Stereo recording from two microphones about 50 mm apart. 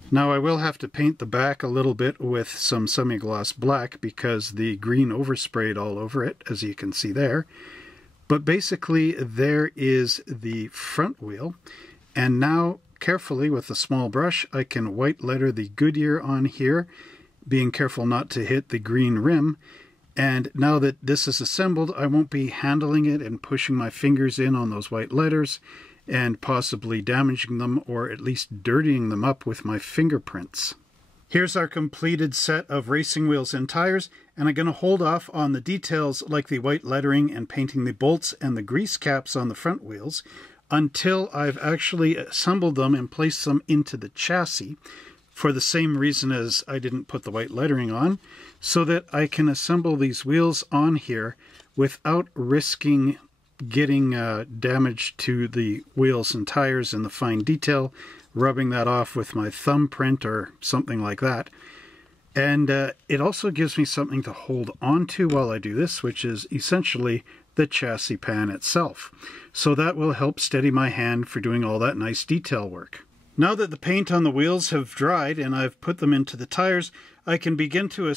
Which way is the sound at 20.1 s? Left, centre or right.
Right.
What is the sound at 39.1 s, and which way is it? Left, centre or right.
Speech, right.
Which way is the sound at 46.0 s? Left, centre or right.
Right.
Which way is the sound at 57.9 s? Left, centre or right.
Centre.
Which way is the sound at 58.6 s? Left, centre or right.
Right.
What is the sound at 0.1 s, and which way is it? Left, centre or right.
Speech, centre.